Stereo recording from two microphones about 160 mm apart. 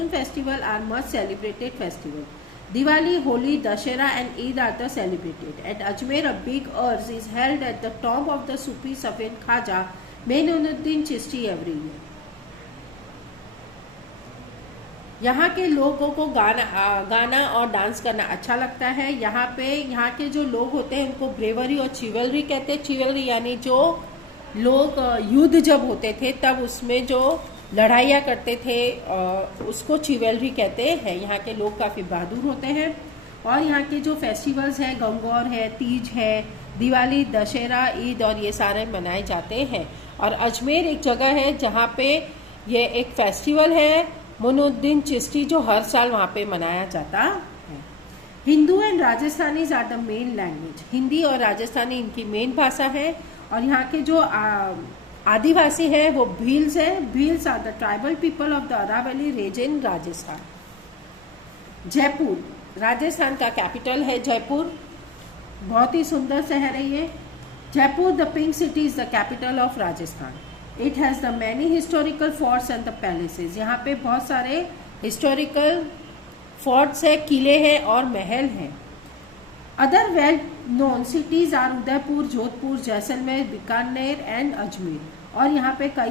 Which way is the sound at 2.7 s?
70° left (ahead or behind).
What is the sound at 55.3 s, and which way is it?
A woman's voice, 50° left (ahead or behind).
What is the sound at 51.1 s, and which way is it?
A woman's voice, 60° left (ahead or behind).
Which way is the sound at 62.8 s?
55° left (ahead or behind).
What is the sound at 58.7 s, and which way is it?
A woman's voice, 75° left (ahead or behind).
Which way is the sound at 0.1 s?
65° left (ahead or behind).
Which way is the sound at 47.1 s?
60° left (ahead or behind).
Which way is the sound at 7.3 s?
60° left (ahead or behind).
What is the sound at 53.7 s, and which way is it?
A woman's voice, 80° left.